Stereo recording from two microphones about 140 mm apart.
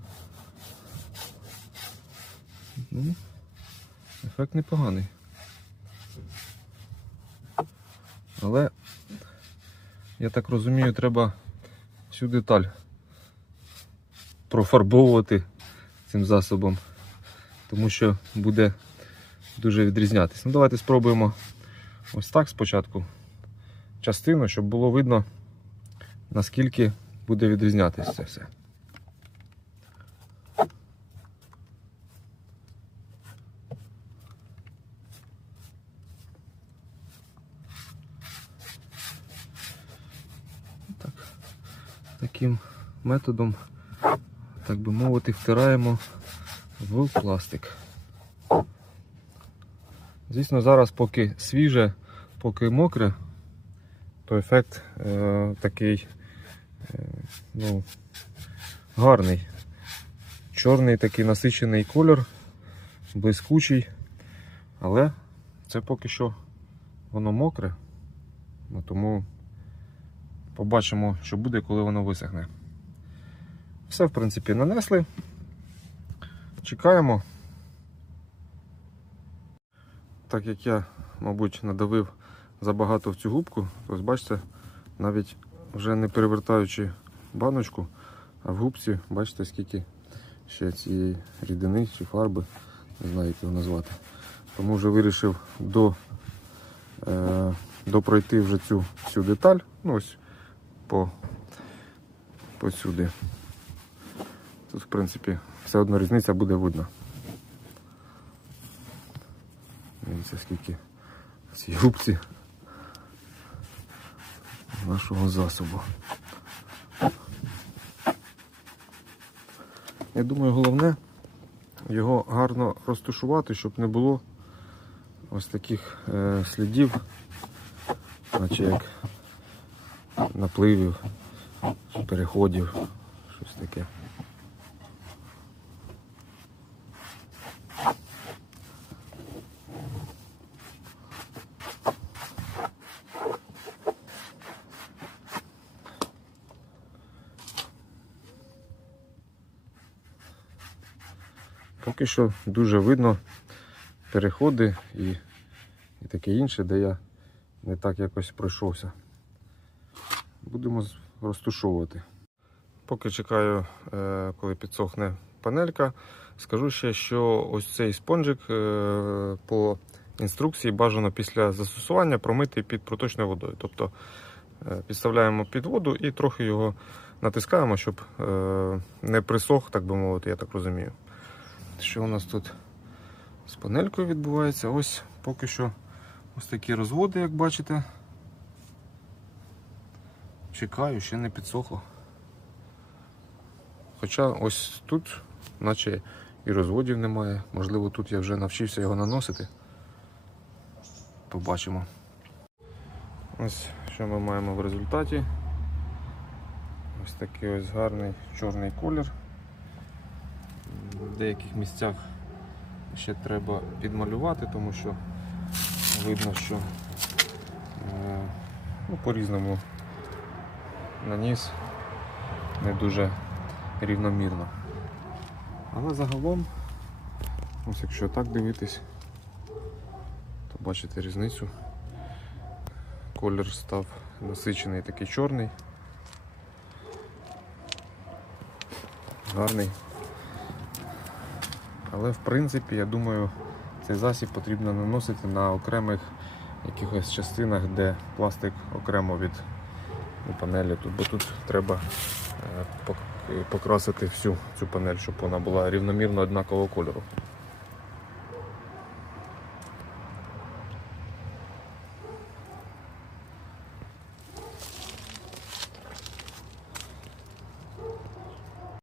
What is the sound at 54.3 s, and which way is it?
Speech, 20° right (ahead or behind).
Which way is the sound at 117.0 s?
Centre (ahead or behind).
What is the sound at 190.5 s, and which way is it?
Speech, 15° left (ahead or behind).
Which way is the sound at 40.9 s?
5° right (ahead or behind).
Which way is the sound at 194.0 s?
10° left (ahead or behind).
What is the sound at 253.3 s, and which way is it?
Speech, 25° left (ahead or behind).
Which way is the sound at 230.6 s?
15° left (ahead or behind).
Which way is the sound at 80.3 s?
Centre (ahead or behind).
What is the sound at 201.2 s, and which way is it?
Speech, centre (ahead or behind).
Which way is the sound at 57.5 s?
5° right (ahead or behind).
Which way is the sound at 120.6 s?
15° right (ahead or behind).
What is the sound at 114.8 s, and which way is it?
Speech, 25° right (ahead or behind).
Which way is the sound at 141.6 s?
5° left (ahead or behind).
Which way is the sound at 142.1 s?
10° right (ahead or behind).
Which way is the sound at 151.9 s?
5° right (ahead or behind).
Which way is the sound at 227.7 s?
25° left (ahead or behind).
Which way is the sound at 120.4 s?
45° right (ahead or behind).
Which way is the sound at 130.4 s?
15° right (ahead or behind).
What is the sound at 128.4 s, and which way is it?
Speech, 15° right (ahead or behind).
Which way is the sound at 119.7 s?
25° right (ahead or behind).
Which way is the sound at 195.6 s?
10° right (ahead or behind).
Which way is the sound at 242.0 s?
20° left (ahead or behind).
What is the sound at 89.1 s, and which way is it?
Speech, 35° right (ahead or behind).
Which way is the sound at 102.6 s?
Centre (ahead or behind).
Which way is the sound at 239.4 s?
10° left (ahead or behind).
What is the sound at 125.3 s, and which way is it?
Speech, 10° right (ahead or behind).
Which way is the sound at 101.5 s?
Centre (ahead or behind).